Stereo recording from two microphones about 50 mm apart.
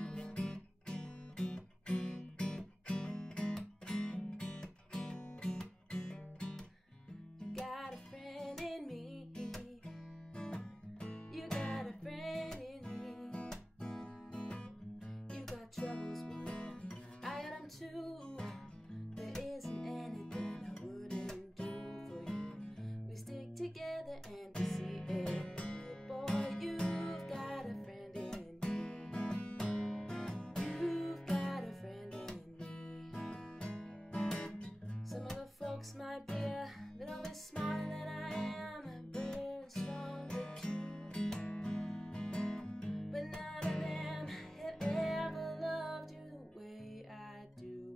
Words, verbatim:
Got a friend in me. You got a friend in me. You got troubles, well, I got them too. There isn't anything I wouldn't do for you. We stick together and we see it. Boy, you've got a friend in me. You've got a friend in me. Some other folks might be a little bit smarter than I am, better and stronger too. But none of them have ever loved you the way I do.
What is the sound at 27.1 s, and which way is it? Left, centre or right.
Music, centre.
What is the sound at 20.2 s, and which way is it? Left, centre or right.
Guitar, centre.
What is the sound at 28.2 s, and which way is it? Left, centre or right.
Music, centre.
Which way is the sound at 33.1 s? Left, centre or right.
Centre.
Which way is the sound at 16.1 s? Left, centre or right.
Centre.